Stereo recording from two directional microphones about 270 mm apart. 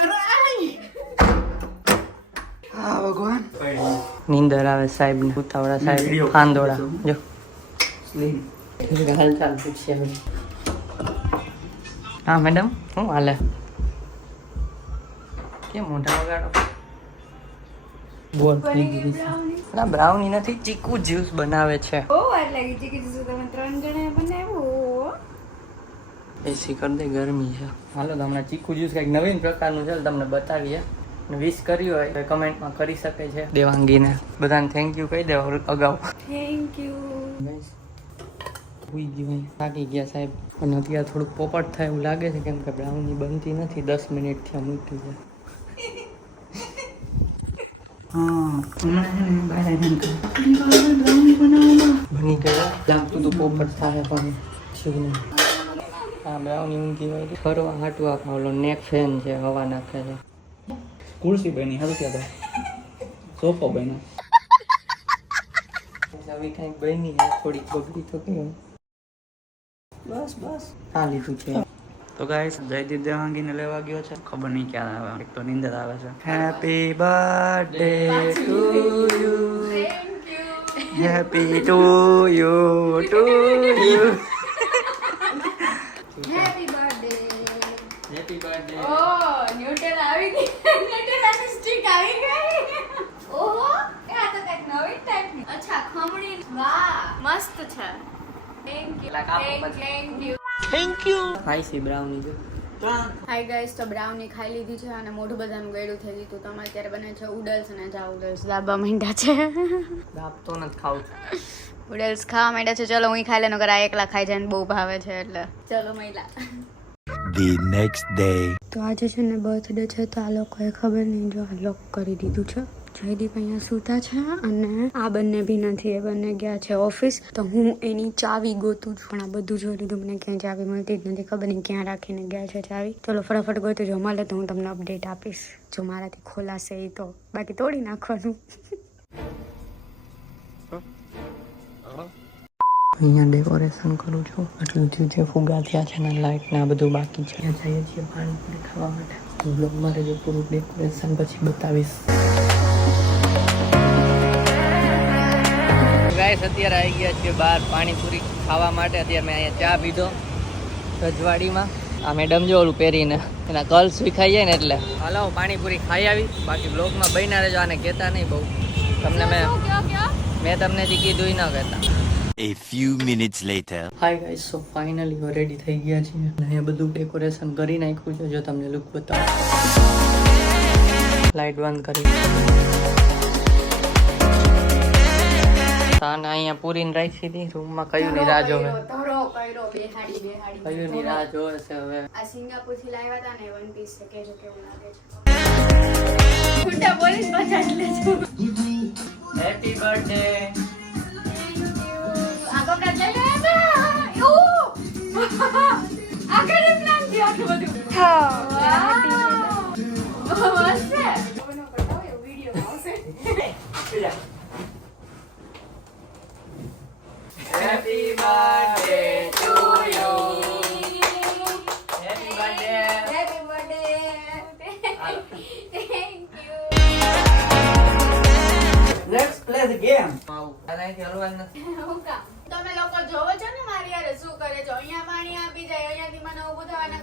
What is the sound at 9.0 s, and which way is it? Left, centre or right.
Speech, right.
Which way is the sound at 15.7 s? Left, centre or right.
Centre.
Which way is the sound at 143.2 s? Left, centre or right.
Centre.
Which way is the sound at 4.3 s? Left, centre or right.
Centre.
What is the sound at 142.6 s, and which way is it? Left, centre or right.
Beep, centre.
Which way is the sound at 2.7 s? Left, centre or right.
Centre.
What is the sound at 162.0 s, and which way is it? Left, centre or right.
Speech, centre.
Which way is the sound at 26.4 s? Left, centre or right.
Centre.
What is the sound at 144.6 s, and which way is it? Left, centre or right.
Speech, centre.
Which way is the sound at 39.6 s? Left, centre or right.
Centre.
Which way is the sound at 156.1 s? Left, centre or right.
Centre.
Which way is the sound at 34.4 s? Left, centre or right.
Centre.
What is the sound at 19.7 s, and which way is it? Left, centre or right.
A woman's voice, centre.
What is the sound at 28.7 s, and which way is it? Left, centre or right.
A man's voice, centre.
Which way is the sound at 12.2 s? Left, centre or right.
Centre.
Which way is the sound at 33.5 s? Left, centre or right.
Right.